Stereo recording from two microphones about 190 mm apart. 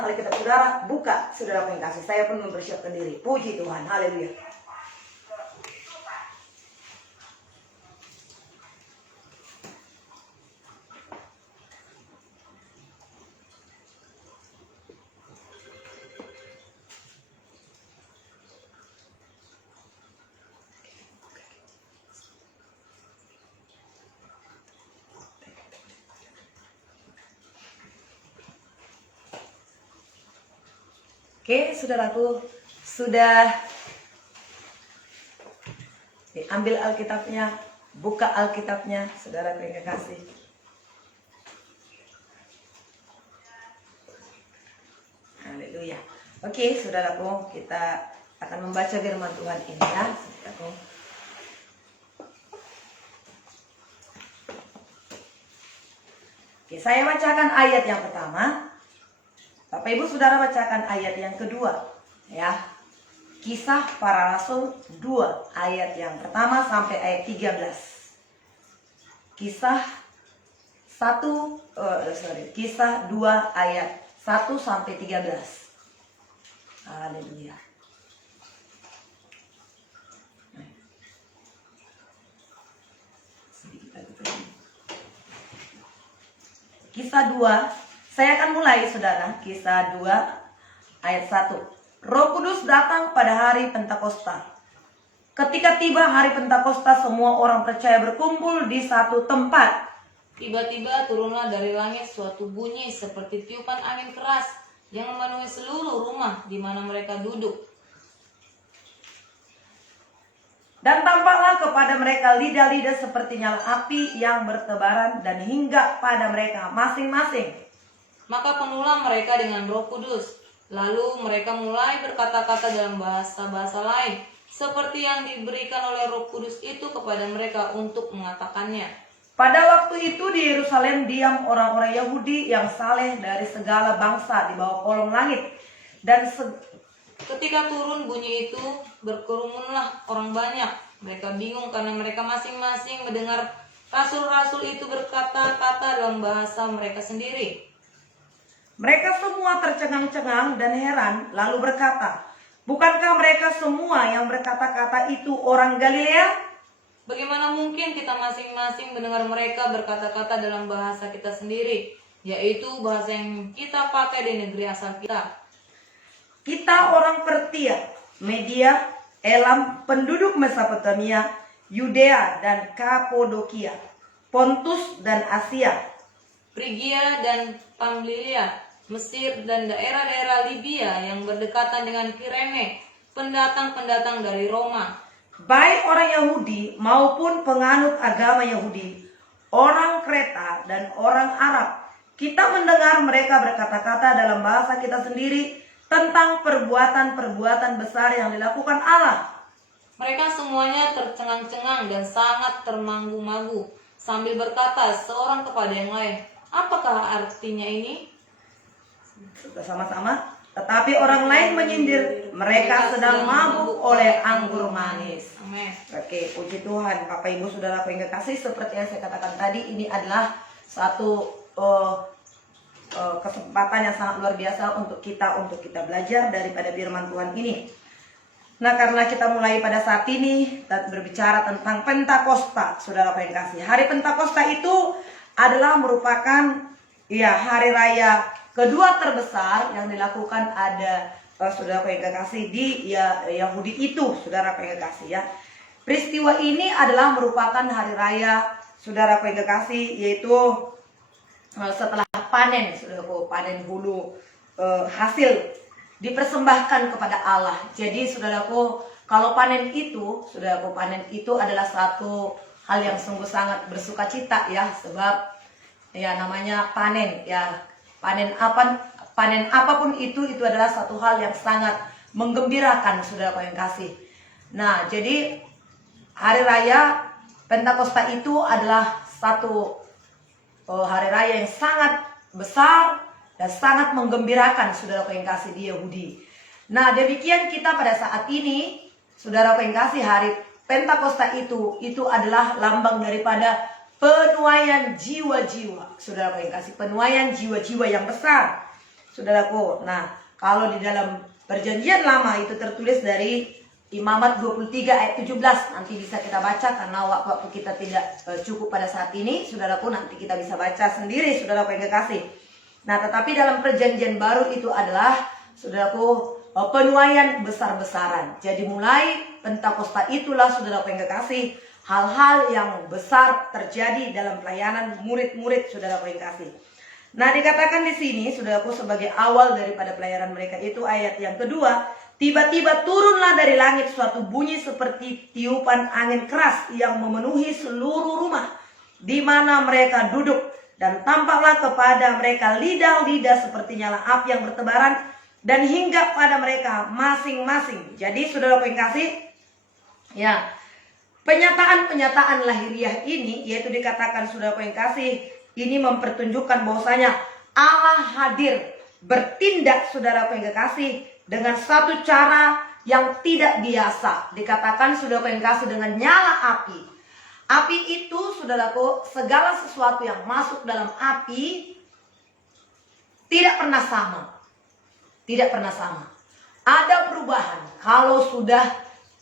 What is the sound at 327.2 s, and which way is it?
Speech, centre (ahead or behind).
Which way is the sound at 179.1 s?
30° right (ahead or behind).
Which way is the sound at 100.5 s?
30° right (ahead or behind).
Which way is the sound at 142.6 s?
30° right (ahead or behind).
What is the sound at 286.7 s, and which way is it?
A woman's voice, centre (ahead or behind).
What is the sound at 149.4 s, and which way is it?
A woman's voice, 5° left (ahead or behind).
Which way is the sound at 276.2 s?
Centre (ahead or behind).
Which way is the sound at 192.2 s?
5° left (ahead or behind).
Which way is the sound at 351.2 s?
Centre (ahead or behind).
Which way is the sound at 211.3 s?
5° left (ahead or behind).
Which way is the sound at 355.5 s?
Centre (ahead or behind).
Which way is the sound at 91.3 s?
5° left (ahead or behind).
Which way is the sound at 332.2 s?
Centre (ahead or behind).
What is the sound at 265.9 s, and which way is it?
A woman's voice, centre (ahead or behind).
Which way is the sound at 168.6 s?
5° left (ahead or behind).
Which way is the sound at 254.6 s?
Centre (ahead or behind).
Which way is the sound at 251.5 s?
Centre (ahead or behind).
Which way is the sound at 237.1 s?
Centre (ahead or behind).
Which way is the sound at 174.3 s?
5° left (ahead or behind).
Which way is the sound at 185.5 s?
10° left (ahead or behind).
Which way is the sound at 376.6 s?
Centre (ahead or behind).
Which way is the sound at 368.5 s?
Centre (ahead or behind).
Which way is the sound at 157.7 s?
25° right (ahead or behind).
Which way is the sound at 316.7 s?
Centre (ahead or behind).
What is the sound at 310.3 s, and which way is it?
Speech, centre (ahead or behind).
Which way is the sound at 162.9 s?
30° right (ahead or behind).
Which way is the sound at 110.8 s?
10° left (ahead or behind).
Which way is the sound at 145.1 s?
25° right (ahead or behind).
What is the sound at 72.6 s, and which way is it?
A woman's voice, centre (ahead or behind).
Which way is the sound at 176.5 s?
30° right (ahead or behind).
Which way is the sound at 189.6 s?
10° left (ahead or behind).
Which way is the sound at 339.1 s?
Centre (ahead or behind).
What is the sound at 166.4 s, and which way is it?
A woman's voice, 5° left (ahead or behind).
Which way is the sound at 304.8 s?
Centre (ahead or behind).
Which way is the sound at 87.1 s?
Centre (ahead or behind).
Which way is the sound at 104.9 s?
30° right (ahead or behind).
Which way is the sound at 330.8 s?
Centre (ahead or behind).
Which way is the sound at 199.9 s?
30° right (ahead or behind).